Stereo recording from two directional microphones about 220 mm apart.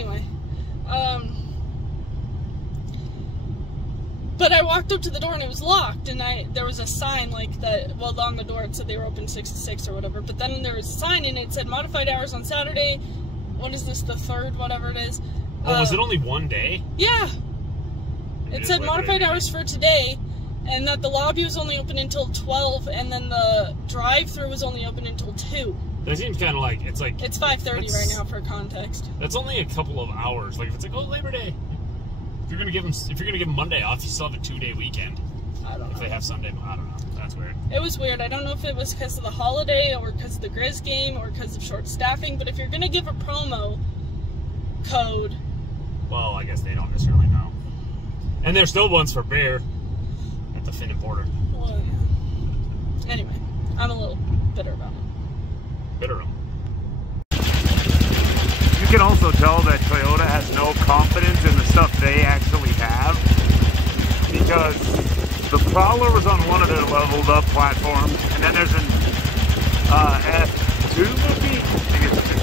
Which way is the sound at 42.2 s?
25° left (ahead or behind).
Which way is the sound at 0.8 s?
30° left (ahead or behind).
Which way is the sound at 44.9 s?
25° left (ahead or behind).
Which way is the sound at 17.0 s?
25° left (ahead or behind).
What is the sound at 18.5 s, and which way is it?
Speech, 25° left (ahead or behind).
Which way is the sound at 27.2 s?
25° left (ahead or behind).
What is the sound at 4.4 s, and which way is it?
Speech, 25° left (ahead or behind).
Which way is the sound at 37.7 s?
25° left (ahead or behind).